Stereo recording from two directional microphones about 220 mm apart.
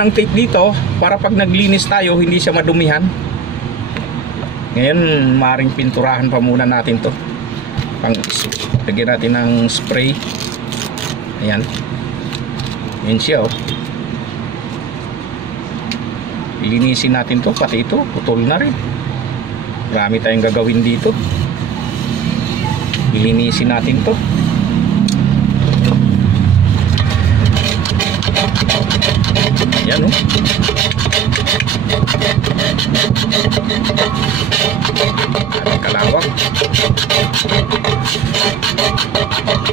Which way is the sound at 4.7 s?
45° left (ahead or behind).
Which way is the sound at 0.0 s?
50° left (ahead or behind).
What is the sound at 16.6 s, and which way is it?
Speech, 45° left (ahead or behind).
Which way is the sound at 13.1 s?
45° left (ahead or behind).